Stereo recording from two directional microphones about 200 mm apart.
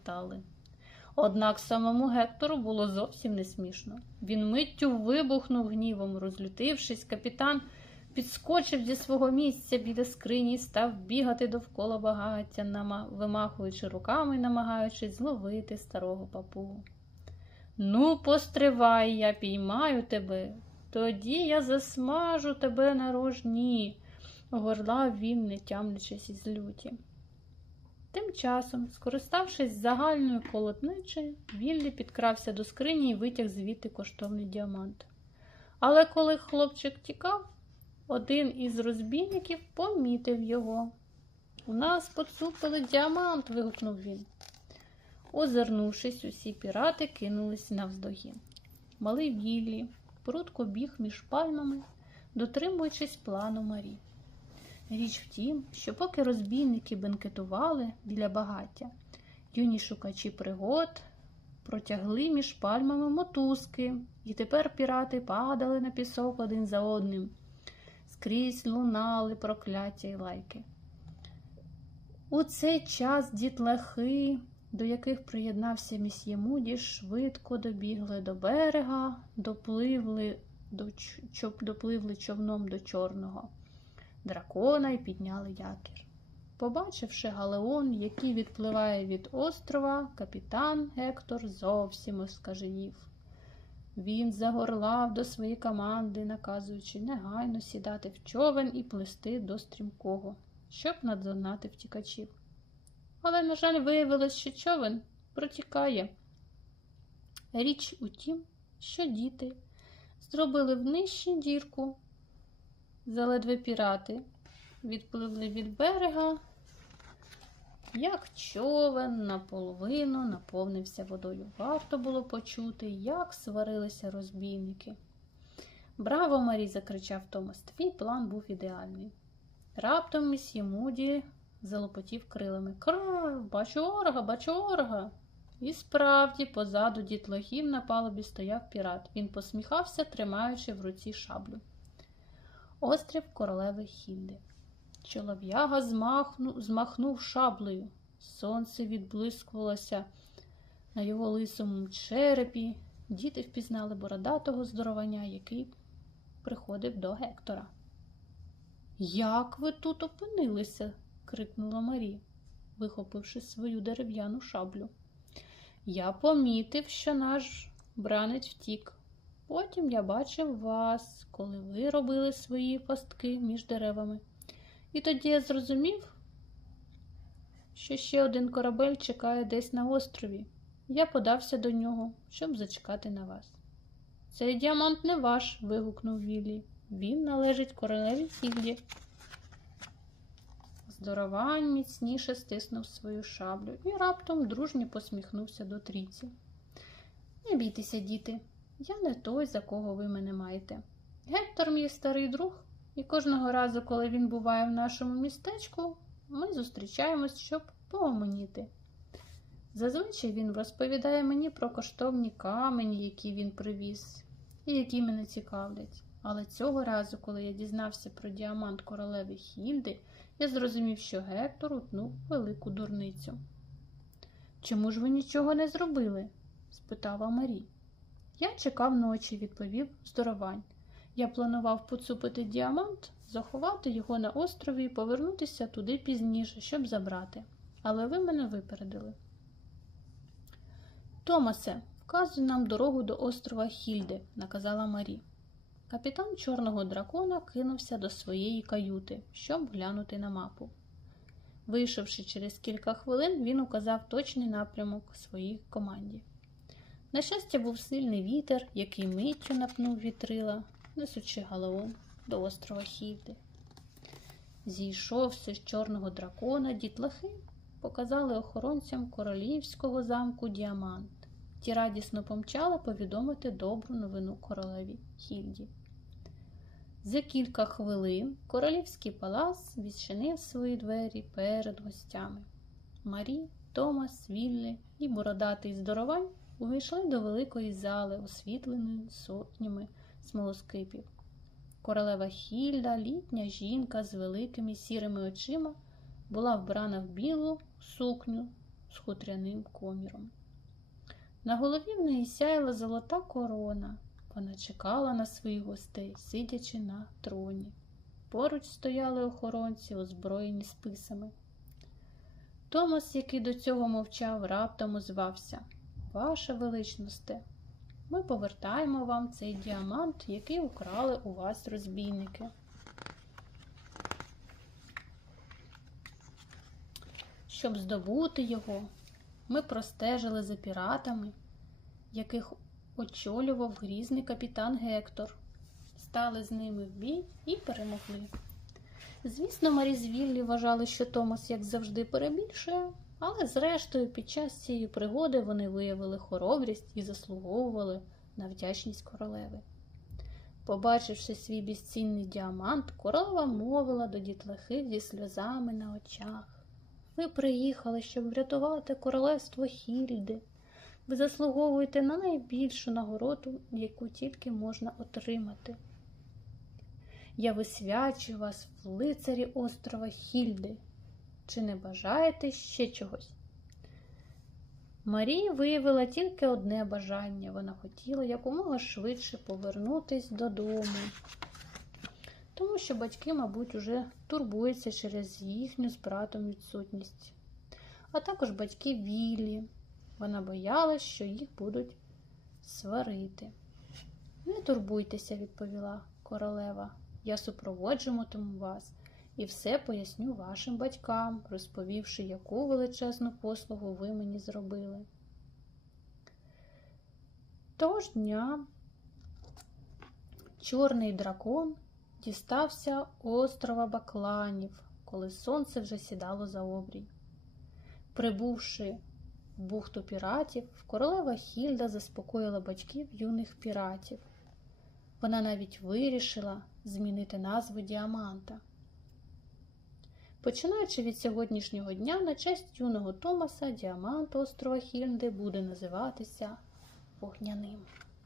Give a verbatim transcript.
стали. Однак самому Гектору було зовсім не смішно. Він миттю вибухнув гнівом. Розлютившись, капітан підскочив зі свого місця біля скрині і став бігати довкола багаття, вимахуючи руками і намагаючись зловити старого папугу. «Ну, постривай, я піймаю тебе, тоді я засмажу тебе на рожні», – горлав він, не тямлячись із люті. Тим часом, скориставшись загальною колотнечею, Віллі підкрався до скрині і витяг звідти коштовний діамант. Але коли хлопчик тікав, один із розбійників помітив його. «У нас поцупили діамант!» – вигукнув він. Озирнувшись, усі пірати кинулись навздогін. Малий Віллі прудко біг між пальмами, дотримуючись плану Марі. Річ в тім, що поки розбійники бенкетували біля багаття, юні шукачі пригод протягли між пальмами мотузки, і тепер пірати падали на пісок один за одним. Скрізь лунали прокляття й лайки. У цей час дітлахи, до яких приєднався місьє Муді, швидко добігли до берега, допливли, до, допливли човном до Чорного дракона і підняли якір. Побачивши галеон, який відпливає від острова, капітан Гектор зовсім оскаженів. Він загорлав до своєї команди, наказуючи негайно сідати в човен і плисти до стрімкого, щоб надзогнати втікачів. Але, на жаль, виявилось, що човен протікає. Річ у тім, що діти зробили в днищі дірку. Заледве пірати відпливли від берега, як човен наполовину наповнився водою. Варто було почути, як сварилися розбійники. «Браво, Марі!» – закричав Томас. «Твій план був ідеальний». Раптом місьє Муді залопотів крилами. «Крррр! Бачу орга! Бачу орга!» І справді, позаду дітлахів на палубі стояв пірат. Він посміхався, тримаючи в руці шаблю. Острів королеви Хільди. Чолов'яга змахнув, змахнув шаблею. Сонце відблискувалося на його лисому черепі. Діти впізнали бородатого здоровання, який приходив до Гектора. «Як ви тут опинилися?» – крикнула Марі, вихопивши свою дерев'яну шаблю. «Я помітив, що наш бранець втік. Потім я бачив вас, коли ви робили свої пастки між деревами. І тоді я зрозумів, що ще один корабель чекає десь на острові. Я подався до нього, щоб зачекати на вас». «Цей діамант не ваш», – вигукнув Віллі. «Він належить королеві Хільді». Здоровань міцніше стиснув свою шаблю і раптом дружньо посміхнувся до трійці. «Не бійтеся, діти. Я не той, за кого ви мене маєте. Гектор мій старий друг, і кожного разу, коли він буває в нашому містечку, ми зустрічаємось, щоб погомоніти. Зазвичай він розповідає мені про коштовні камені, які він привіз, і які мене цікавлять. Але цього разу, коли я дізнався про діамант королеви Хільди, я зрозумів, що Гектор утнув велику дурницю». «Чому ж ви нічого не зробили?» – спитала Марі. Я чекав ночі, відповів Здоровань. Я планував поцупити діамант, заховати його на острові і повернутися туди пізніше, щоб забрати. Але ви мене випередили. Томасе, вказуй нам дорогу до острова Хільди, наказала Марі. Капітан Чорного дракона кинувся до своєї каюти, щоб глянути на мапу. Вийшовши через кілька хвилин, він указав точний напрямок своїй команді. На щастя, був сильний вітер, який миттю напнув вітрила, несучи галеон до острова Хільди. Зійшовши з Чорного дракона, дітлахи показали охоронцям королівського замку діамант. Ті радісно помчали повідомити добру новину королеві Хільді. За кілька хвилин королівський палац відчинив свої двері перед гостями. Марі, Томас, Віллі і бородатий Здоровань увійшли до великої зали, освітленої сотнями смолоскипів. Королева Хільда, літня жінка з великими сірими очима, була вбрана в білу сукню з хутряним коміром. На голові в неї сяяла золота корона. Вона чекала на своїх гостей, сидячи на троні. Поруч стояли охоронці, озброєні списами. Томас, який до цього мовчав, раптом озвався. «Ваша величносте, ми повертаємо вам цей діамант, який украли у вас розбійники». Щоб здобути його, ми простежили за піратами, яких очолював грізний капітан Гектор. Стали з ними в бій і перемогли. Звісно, Марі з Віллі вважали, що Томас, як завжди, перебільшує, але зрештою під час цієї пригоди вони виявили хоробрість і заслуговували на вдячність королеви. Побачивши свій безцінний діамант, королева мовила до дітлахів зі сльозами на очах. «Ви приїхали, щоб врятувати королевство Хільди. Ви заслуговуєте на найбільшу нагороду, яку тільки можна отримати. Я висвячую вас в лицарі острова Хільди. Чи не бажаєте ще чогось?» Марі виявила тільки одне бажання. Вона хотіла якомога швидше повернутись додому, тому що батьки, мабуть, уже турбуються через їхню з братом відсутність. А також батьки Віллі. Вона боялась, що їх будуть сварити. «Не турбуйтеся», – відповіла королева. «Я супроводжуватиму вас і все поясню вашим батькам, розповівши, яку величезну послугу ви мені зробили». Того ж дня Чорний дракон дістався острова Бакланів, коли сонце вже сідало за обрій. Прибувши в бухту піратів, королева Хільда заспокоїла батьків юних піратів. Вона навіть вирішила змінити назву діаманта. Починаючи від сьогоднішнього дня, на честь юного Томаса, діамант острова Хільди буде називатися Вогняним.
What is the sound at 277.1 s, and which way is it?
A woman's voice, 25° left (ahead or behind).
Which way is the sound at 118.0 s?
35° left (ahead or behind).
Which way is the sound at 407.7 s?
15° left (ahead or behind).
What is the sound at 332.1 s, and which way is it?
A woman's voice, 25° left (ahead or behind).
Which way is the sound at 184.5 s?
25° left (ahead or behind).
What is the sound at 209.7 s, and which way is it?
A woman's voice, 20° left (ahead or behind).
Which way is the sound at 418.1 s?
20° left (ahead or behind).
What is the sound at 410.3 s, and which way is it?
Speech, 20° left (ahead or behind).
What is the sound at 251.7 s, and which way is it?
A woman's voice, 25° left (ahead or behind).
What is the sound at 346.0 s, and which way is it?
A woman's voice, 20° left (ahead or behind).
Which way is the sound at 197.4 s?
20° left (ahead or behind).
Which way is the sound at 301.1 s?
25° left (ahead or behind).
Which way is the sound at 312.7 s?
25° left (ahead or behind).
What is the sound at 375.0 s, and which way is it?
Speech, 10° left (ahead or behind).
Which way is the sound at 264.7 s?
20° left (ahead or behind).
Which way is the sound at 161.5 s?
25° left (ahead or behind).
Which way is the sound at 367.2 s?
5° left (ahead or behind).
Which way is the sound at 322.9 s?
10° right (ahead or behind).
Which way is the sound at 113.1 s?
25° left (ahead or behind).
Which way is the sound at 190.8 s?
20° left (ahead or behind).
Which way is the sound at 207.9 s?
20° left (ahead or behind).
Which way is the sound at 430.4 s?
20° left (ahead or behind).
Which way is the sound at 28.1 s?
5° left (ahead or behind).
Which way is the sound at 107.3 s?
20° left (ahead or behind).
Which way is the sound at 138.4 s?
25° left (ahead or behind).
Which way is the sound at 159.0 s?
25° left (ahead or behind).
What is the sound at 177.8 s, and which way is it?
Speech, 25° left (ahead or behind).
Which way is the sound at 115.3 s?
25° left (ahead or behind).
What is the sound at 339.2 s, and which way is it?
A woman's voice, 25° left (ahead or behind).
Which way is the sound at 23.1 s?
10° left (ahead or behind).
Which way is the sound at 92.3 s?
20° left (ahead or behind).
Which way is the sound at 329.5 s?
25° left (ahead or behind).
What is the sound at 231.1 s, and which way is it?
A woman's voice, 25° left (ahead or behind).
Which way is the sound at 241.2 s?
25° left (ahead or behind).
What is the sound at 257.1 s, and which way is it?
A woman's voice, 25° left (ahead or behind).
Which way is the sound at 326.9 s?
30° left (ahead or behind).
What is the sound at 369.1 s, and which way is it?
Speech, 10° left (ahead or behind).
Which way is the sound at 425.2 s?
20° left (ahead or behind).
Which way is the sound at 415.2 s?
20° left (ahead or behind).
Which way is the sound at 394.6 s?
20° left (ahead or behind).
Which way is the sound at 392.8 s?
20° left (ahead or behind).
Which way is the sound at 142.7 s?
20° left (ahead or behind).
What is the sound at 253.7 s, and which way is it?
A woman's voice, 25° left (ahead or behind).